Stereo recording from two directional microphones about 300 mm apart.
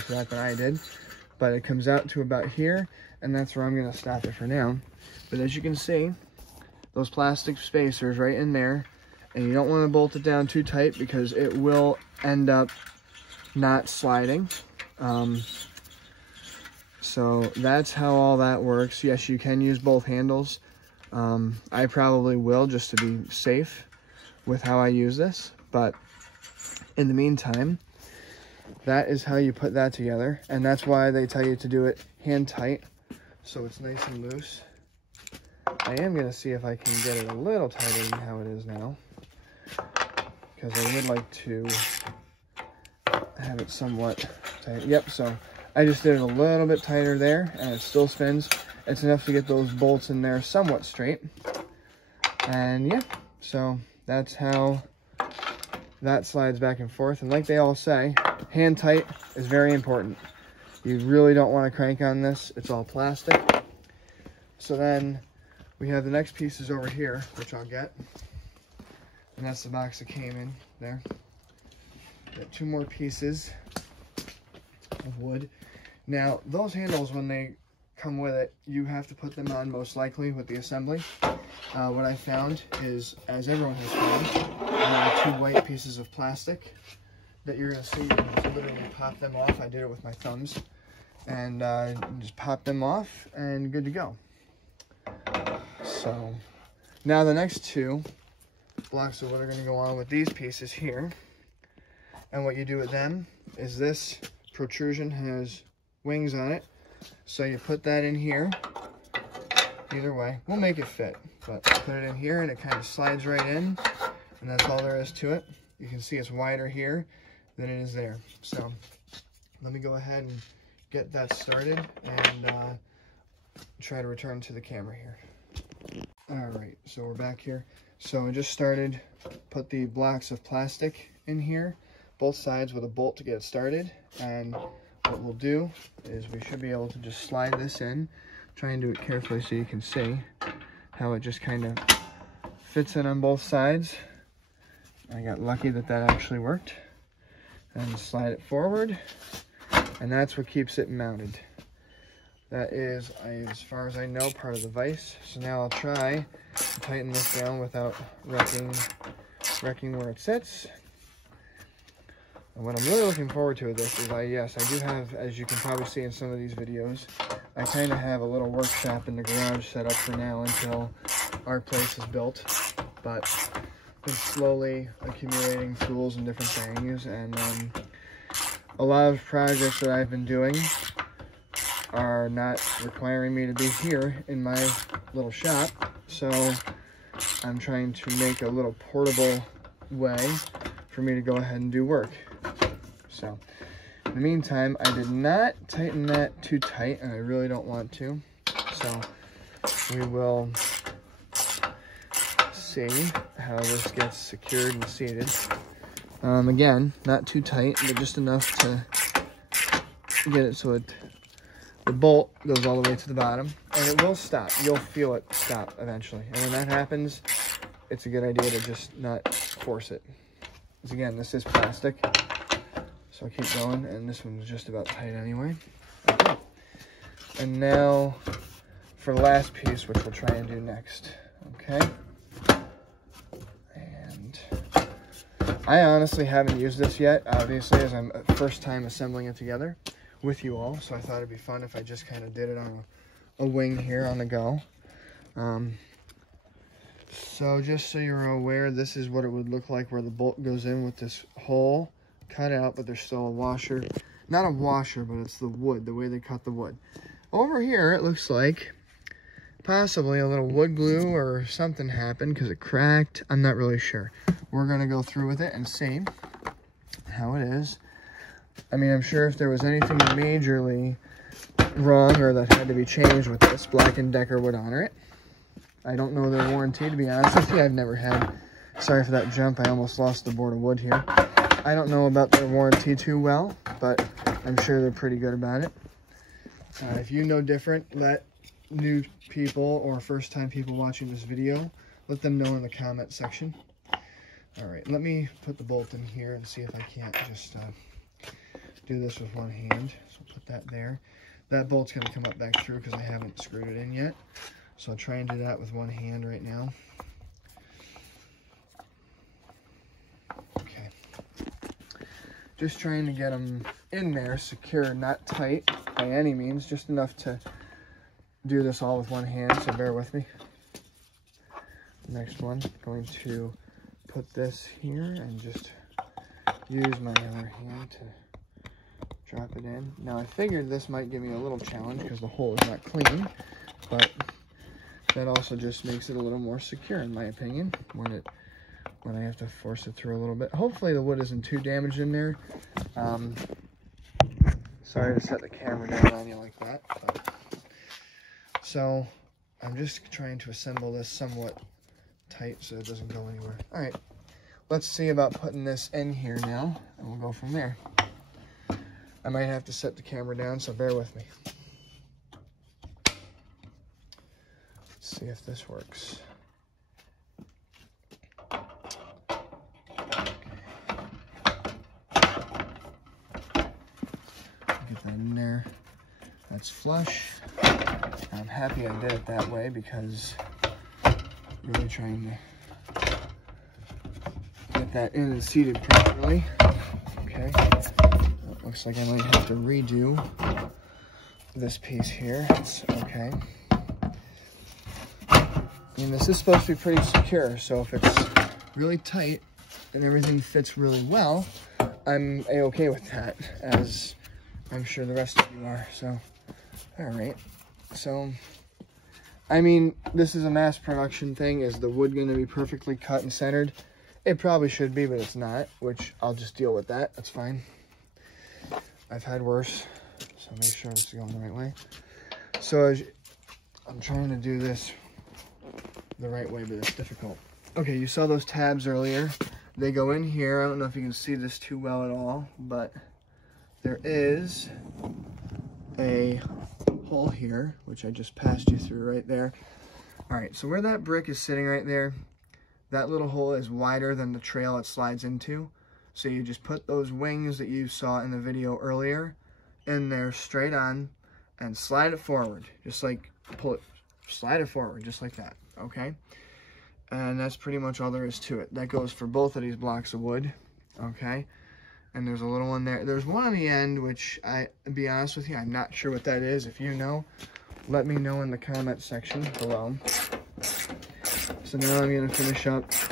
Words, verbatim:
for that than I did. But it comes out to about here, and that's where I'm gonna stop it for now. But as you can see, those plastic spacers right in there, and you don't want to bolt it down too tight because it will end up not sliding. Um, so that's how all that works. Yes, you can use both handles. Um, I probably will, just to be safe with how I use this. But in the meantime, that is how you put that together. And that's why they tell you to do it hand tight, so it's nice and loose. I am going to see if I can get it a little tighter than how it is now, because I would like to have it somewhat tight. Yep, so I just did it a little bit tighter there, and it still spins. It's enough to get those bolts in there somewhat straight. And yeah, so that's how that slides back and forth. And like they all say, hand tight is very important. You really don't want to crank on this. It's all plastic. So then we have the next pieces over here, which I'll get. And that's the box that came in there. Got two more pieces of wood. Now, those handles, when they come with it, you have to put them on most likely with the assembly. Uh, what I found is, as everyone has found, uh, two white pieces of plastic that you're going to see. You can just literally pop them off. I did it with my thumbs. And uh, just pop them off and good to go. So now the next two blocks of wood are going to go on with these pieces here. And what you do with them is this protrusion has wings on it. So you put that in here. Either way, we'll make it fit. But put it in here and it kind of slides right in. And that's all there is to it. You can see it's wider here than it is there. So let me go ahead and get that started and uh, try to return to the camera here. Alright, so we're back here. So I just started, put the blocks of plastic in here, both sides with a bolt to get it started. And what we'll do is we should be able to just slide this in. Try and do it carefully so you can see how it just kind of fits in on both sides. I got lucky that that actually worked. And slide it forward. And that's what keeps it mounted. That is, as far as I know, part of the vise. So now I'll try to tighten this down without wrecking, wrecking where it sits. And what I'm really looking forward to with this is, I yes, I do have, as you can probably see in some of these videos, I kind of have a little workshop in the garage set up for now until our place is built. But I've been slowly accumulating tools and different things, and um, a lot of projects that I've been doing are not requiring me to be here in my little shop, so I'm trying to make a little portable way for me to go ahead and do work. So in the meantime, I did not tighten that too tight, and I really don't want to, so we will see how this gets secured and seated. Um, again, not too tight, but just enough to get it so it the bolt goes all the way to the bottom, and it will stop. You'll feel it stop eventually. And when that happens, it's a good idea to just not force it. Because again, this is plastic. So I'll keep going, and this one's just about tight anyway. Okay. And now for the last piece, which we'll try and do next. Okay. And I honestly haven't used this yet, obviously, as I'm first time assembling it together with you all, so I thought it'd be fun if I just kind of did it on a, a wing here on the go. Um, So just so you're aware, this is what it would look like where the bolt goes in with this hole cut out, but there's still a washer. Not a washer, but it's the wood, the way they cut the wood. Over here, it looks like possibly a little wood glue or something happened because it cracked. I'm not really sure. We're going to go through with it and see how it is. I mean, I'm sure if there was anything majorly wrong or that had to be changed with this, Black and Decker would honor it. I don't know their warranty, to be honest with you. I've never had. Sorry for that jump. I almost lost the board of wood here. I don't know about their warranty too well, but I'm sure they're pretty good about it. Uh, if you know different, let new people or first-time people watching this video, let them know in the comment section. All right, let me put the bolt in here and see if I can't just uh, do this with one hand. So I'll put that there. That bolt's going to come up back through because I haven't screwed it in yet. So I'll try and do that with one hand right now. Okay. Just trying to get them in there secure, not tight by any means, just enough to do this all with one hand, so bear with me. Next one, going to put this here and just use my other hand to drop it in. Now I figured this might give me a little challenge because the hole is not clean, but that also just makes it a little more secure in my opinion when it when I have to force it through a little bit. Hopefully the wood isn't too damaged in there. Um, sorry to set the camera down on you like that. But. So I'm just trying to assemble this somewhat tight so it doesn't go anywhere. All right, let's see about putting this in here now and we'll go from there. I might have to set the camera down, so bear with me. See if this works. Get that in there. That's flush. I'm happy I did it that way because I'm really trying to get that in and seated properly. Okay. It looks like I might have to redo this piece here. It's okay. I mean, this is supposed to be pretty secure, so if it's really tight and everything fits really well, I'm a-okay with that, as I'm sure the rest of you are. So, all right. So, I mean, this is a mass production thing. Is the wood going to be perfectly cut and centered? It probably should be, but it's not, which I'll just deal with that. That's fine. I've had worse, so make sure this is going the right way. So, as you, I'm trying to do this the right way, but it's difficult. Okay, you saw those tabs earlier. They go in here. I don't know if you can see this too well at all, but there is a hole here, which I just passed you through right there. All right, so where that brick is sitting right there, that little hole is wider than the trail it slides into. So you just put those wings that you saw in the video earlier in there straight on and slide it forward, just like pull it, slide it forward, just like that. Okay, and that's pretty much all there is to it. That goes for both of these blocks of wood. Okay, and there's a little one there. There's one on the end, which I, to be honest with you, I'm not sure what that is. If you know, let me know in the comment section below. So now I'm going to finish up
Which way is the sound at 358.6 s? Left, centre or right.
Centre.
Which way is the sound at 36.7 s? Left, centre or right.
Centre.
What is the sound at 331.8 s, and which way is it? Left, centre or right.
Speech, centre.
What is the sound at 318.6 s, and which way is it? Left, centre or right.
Speech, centre.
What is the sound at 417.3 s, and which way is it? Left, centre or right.
Speech, centre.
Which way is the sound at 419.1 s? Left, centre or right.
Centre.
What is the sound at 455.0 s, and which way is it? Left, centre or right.
Speech, centre.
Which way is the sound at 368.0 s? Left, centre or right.
Centre.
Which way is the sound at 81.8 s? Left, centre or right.
Centre.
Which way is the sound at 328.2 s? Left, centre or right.
Centre.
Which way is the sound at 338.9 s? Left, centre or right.
Centre.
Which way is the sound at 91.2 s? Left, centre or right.
Centre.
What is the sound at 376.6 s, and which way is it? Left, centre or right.
Speech, left.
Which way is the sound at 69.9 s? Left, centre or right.
Centre.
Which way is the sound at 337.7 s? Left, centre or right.
Centre.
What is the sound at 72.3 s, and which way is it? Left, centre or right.
Speech, left.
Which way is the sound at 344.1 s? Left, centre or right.
Centre.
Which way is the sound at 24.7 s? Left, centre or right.
Centre.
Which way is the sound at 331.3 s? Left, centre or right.
Centre.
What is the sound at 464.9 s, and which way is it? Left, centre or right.
Speech, centre.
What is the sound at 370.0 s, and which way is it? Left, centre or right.
Mechanisms, centre.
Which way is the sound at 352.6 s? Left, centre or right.
Centre.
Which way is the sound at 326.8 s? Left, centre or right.
Centre.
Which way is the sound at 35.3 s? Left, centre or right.
Centre.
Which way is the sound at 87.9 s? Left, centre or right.
Left.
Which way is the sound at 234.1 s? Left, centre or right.
Centre.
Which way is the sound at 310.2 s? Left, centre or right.
Centre.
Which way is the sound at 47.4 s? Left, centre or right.
Centre.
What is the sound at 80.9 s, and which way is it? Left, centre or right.
Speech, centre.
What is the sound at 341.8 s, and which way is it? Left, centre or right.
Speech, centre.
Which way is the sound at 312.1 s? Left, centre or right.
Centre.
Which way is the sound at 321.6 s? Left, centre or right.
Centre.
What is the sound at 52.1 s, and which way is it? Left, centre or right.
Speech, centre.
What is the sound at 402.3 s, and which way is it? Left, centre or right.
Speech, centre.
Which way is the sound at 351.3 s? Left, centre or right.
Centre.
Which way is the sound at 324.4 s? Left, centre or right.
Centre.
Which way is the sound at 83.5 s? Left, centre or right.
Centre.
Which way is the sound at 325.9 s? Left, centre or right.
Centre.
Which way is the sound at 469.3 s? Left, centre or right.
Centre.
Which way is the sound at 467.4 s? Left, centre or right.
Centre.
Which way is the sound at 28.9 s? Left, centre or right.
Centre.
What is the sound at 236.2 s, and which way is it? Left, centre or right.
Speech, centre.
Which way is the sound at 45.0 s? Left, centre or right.
Centre.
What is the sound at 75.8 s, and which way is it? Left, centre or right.
Speech, centre.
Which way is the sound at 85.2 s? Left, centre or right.
Left.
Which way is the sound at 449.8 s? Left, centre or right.
Centre.